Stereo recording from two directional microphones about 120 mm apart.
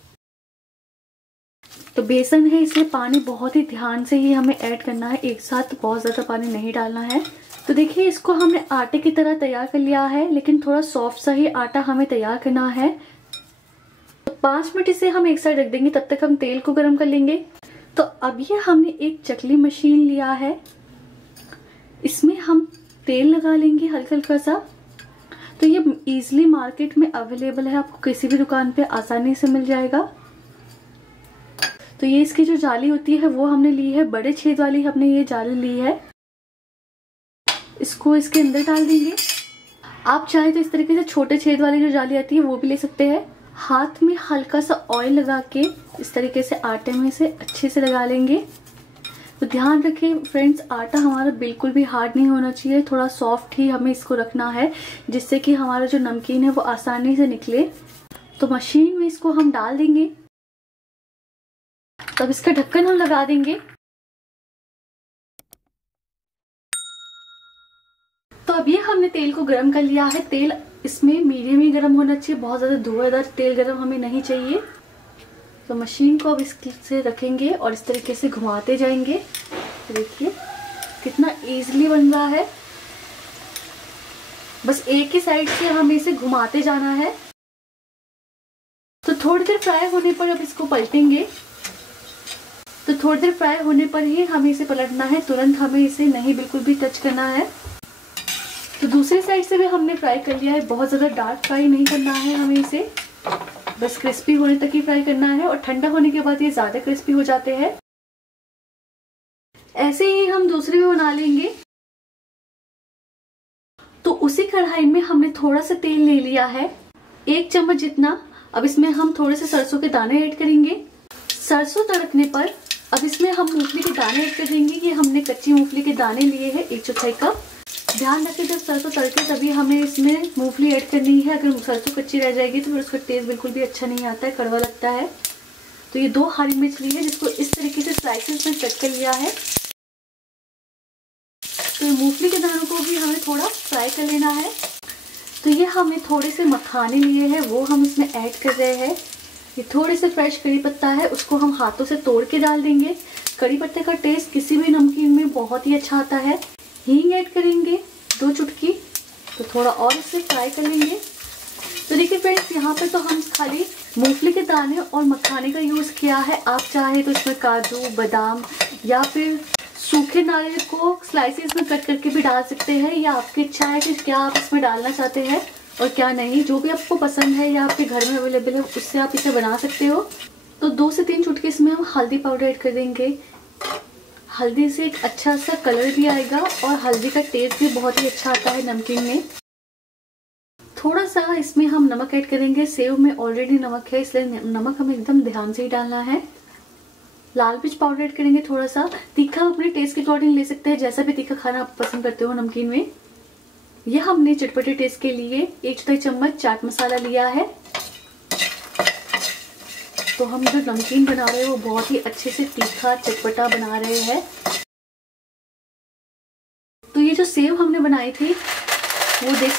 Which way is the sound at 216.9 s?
15° left (ahead or behind).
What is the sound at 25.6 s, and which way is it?
A woman's voice, 10° left (ahead or behind).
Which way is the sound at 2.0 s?
20° left (ahead or behind).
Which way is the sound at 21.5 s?
15° left (ahead or behind).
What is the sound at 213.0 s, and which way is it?
Speech, 25° left (ahead or behind).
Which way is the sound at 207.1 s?
30° left (ahead or behind).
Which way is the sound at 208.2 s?
Centre (ahead or behind).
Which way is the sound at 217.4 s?
25° left (ahead or behind).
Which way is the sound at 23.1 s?
10° left (ahead or behind).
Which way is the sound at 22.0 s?
15° left (ahead or behind).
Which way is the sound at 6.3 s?
5° left (ahead or behind).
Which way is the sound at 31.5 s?
10° left (ahead or behind).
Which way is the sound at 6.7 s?
15° left (ahead or behind).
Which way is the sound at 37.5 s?
10° left (ahead or behind).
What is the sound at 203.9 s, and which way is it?
Speech, 30° left (ahead or behind).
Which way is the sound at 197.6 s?
30° left (ahead or behind).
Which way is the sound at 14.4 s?
15° left (ahead or behind).